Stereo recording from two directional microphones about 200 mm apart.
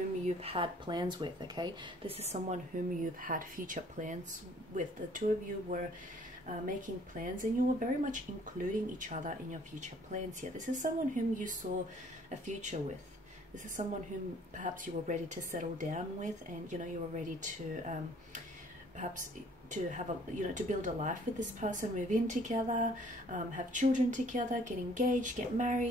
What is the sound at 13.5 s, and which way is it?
A woman's voice, 40° right (ahead or behind).